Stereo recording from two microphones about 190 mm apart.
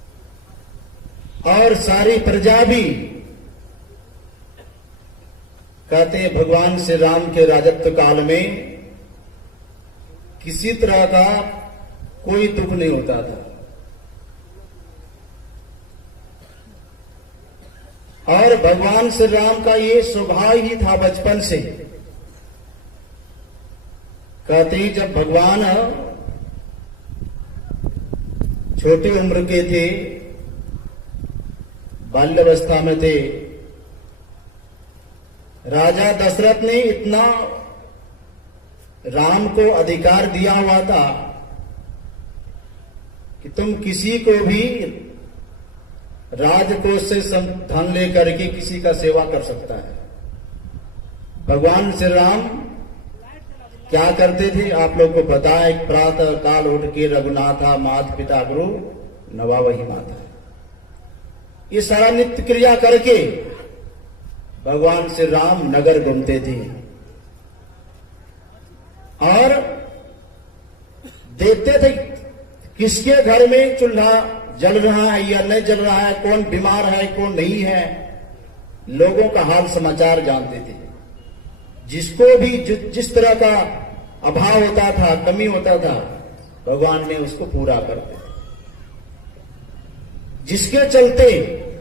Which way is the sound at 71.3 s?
65° left (ahead or behind).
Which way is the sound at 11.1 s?
75° left (ahead or behind).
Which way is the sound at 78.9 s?
70° left (ahead or behind).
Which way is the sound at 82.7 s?
60° left (ahead or behind).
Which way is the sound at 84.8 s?
60° left (ahead or behind).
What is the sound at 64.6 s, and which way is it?
A man's voice, 65° left (ahead or behind).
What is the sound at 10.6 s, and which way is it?
A man's voice, 55° left (ahead or behind).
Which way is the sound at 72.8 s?
70° left (ahead or behind).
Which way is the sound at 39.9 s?
65° left (ahead or behind).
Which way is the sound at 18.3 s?
65° left (ahead or behind).